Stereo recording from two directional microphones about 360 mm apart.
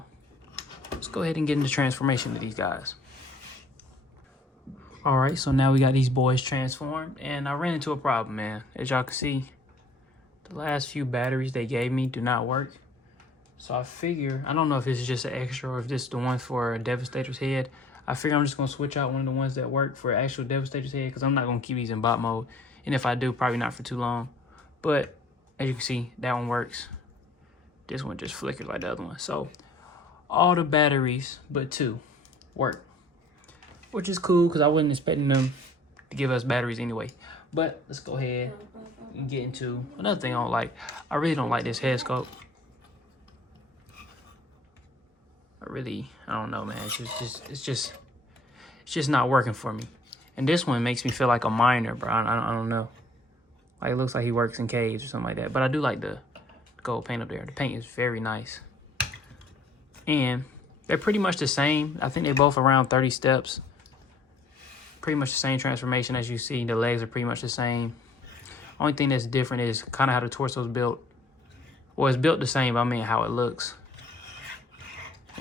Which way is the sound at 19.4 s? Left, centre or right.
Left.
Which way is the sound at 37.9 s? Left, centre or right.
Centre.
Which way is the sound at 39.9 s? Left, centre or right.
Centre.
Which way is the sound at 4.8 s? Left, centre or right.
Centre.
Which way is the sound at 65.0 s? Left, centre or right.
Centre.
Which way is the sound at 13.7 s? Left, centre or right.
Left.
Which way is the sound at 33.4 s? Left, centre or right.
Centre.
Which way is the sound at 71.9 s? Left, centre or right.
Centre.